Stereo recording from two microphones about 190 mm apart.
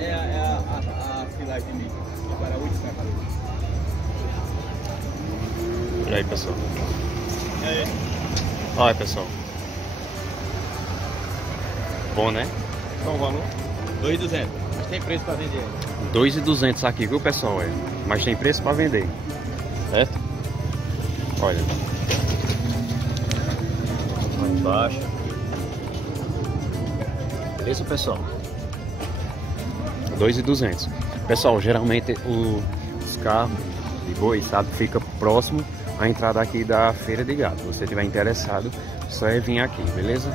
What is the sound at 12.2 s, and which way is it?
Speech, centre (ahead or behind).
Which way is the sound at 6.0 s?
Centre (ahead or behind).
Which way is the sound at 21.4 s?
20° right (ahead or behind).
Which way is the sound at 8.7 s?
Centre (ahead or behind).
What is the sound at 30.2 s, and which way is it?
Speech, 5° right (ahead or behind).